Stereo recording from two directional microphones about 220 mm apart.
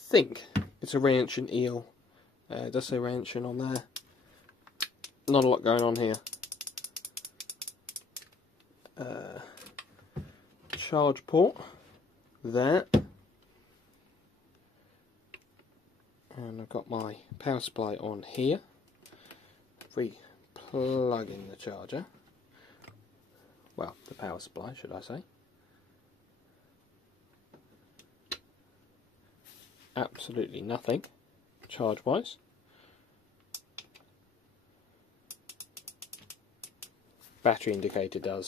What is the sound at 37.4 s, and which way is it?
Speech, 30° left (ahead or behind).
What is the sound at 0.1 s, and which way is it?
Speech, 20° left (ahead or behind).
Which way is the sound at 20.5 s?
25° left (ahead or behind).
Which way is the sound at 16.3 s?
25° left (ahead or behind).